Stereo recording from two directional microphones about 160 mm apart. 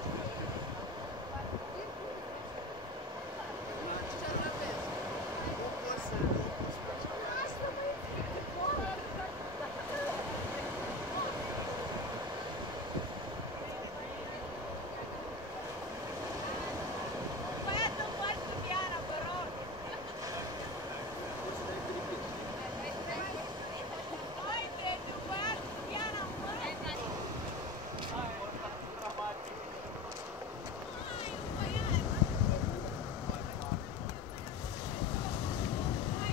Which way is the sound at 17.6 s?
25° left (ahead or behind).